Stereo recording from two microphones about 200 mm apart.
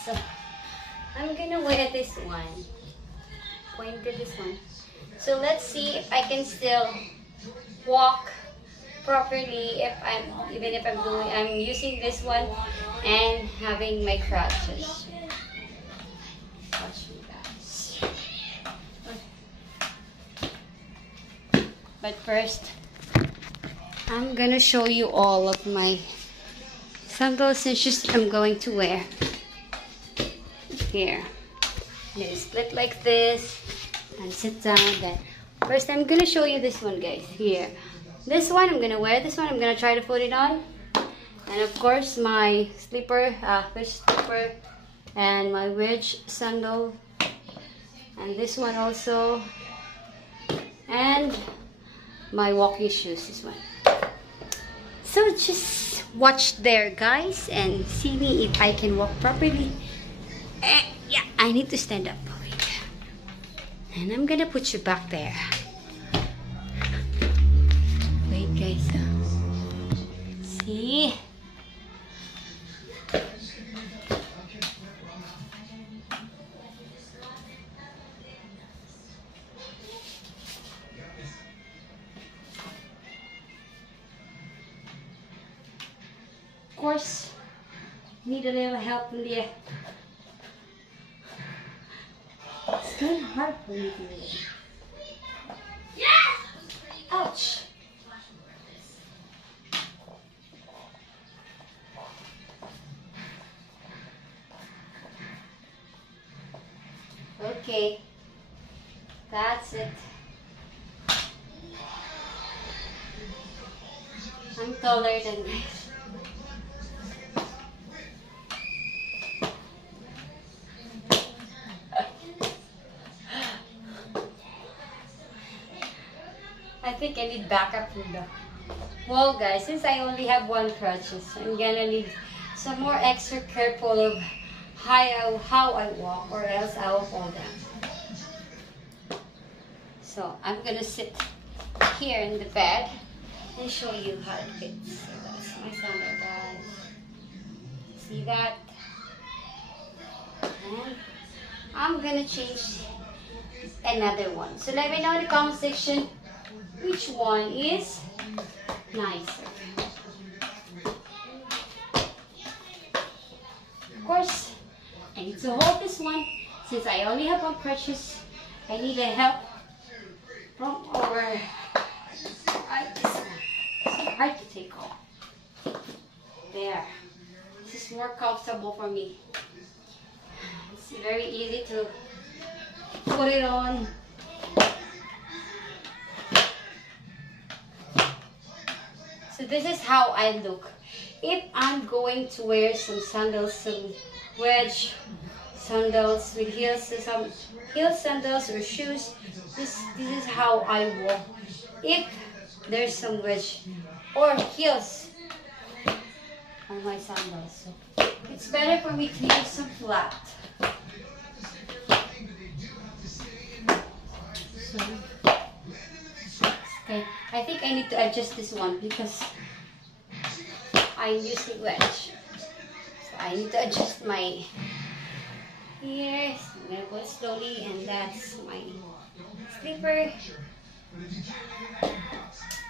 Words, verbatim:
So, I'm gonna wear this one. Point to this one. So let's see if I can still walk properly if I'm even if I'm doing I'm using this one and having my crutches. Watch me guys. But first, I'm gonna show you all of my sandals and shoes I'm going to wear. Here. I'm gonna split like this and sit down. Then first I'm gonna show you this one guys. Here. This one, I'm going to wear this one. I'm going to try to put it on. And of course, my slipper, uh, fish slipper, and my wedge sandal. And this one also. And my walking shoes, this one. So just watch there, guys, and see me if I can walk properly. Eh, yeah, I need to stand up. And I'm going to put you back there. Guys, see? Of course, need a little help in there. It's kind of hard for me to do it. Yes! Ouch! Okay, that's it. I'm taller than this. I think I need backup from the wall, guys. Since I only have one crutches, I'm gonna need some more extra careful of How, how I walk, or else I will fall down. So I'm gonna sit here in the bed and show you how it fits. So that's my sandal, guys. See that? And I'm gonna change another one. So let me know in the comment section which one is nicer. Of course, I need to hold this one. Since I only have one crutches, I need a help from over. I just, it's hard to take off. There. This is more comfortable for me. It's very easy to put it on. So this is how I look. If I'm going to wear some sandals, some wedge sandals with heels, some heel sandals or shoes, this this is how I walk. If there's some wedge or heels on my sandals, so it's better for me to use some flat. So, okay, I think I need to adjust this one because I'm using wedge. I need to adjust my ears. I'm gonna go slowly, and that's my slipper.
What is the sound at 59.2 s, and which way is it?
A woman's voice, 30° left (ahead or behind).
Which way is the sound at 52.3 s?
15° right (ahead or behind).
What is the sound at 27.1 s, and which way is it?
A woman's voice, 5° left (ahead or behind).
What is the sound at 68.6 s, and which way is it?
Music, centre (ahead or behind).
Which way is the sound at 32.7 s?
10° left (ahead or behind).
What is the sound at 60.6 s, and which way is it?
A child's voice, 5° left (ahead or behind).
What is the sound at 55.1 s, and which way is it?
A woman's voice, 10° left (ahead or behind).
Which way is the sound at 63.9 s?
Centre (ahead or behind).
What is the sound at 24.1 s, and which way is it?
Speech, 15° right (ahead or behind).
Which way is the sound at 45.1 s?
15° right (ahead or behind).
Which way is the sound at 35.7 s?
15° right (ahead or behind).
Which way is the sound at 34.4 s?
5° right (ahead or behind).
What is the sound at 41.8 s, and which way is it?
Speech, 5° right (ahead or behind).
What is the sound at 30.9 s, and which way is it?
Speech, 10° right (ahead or behind).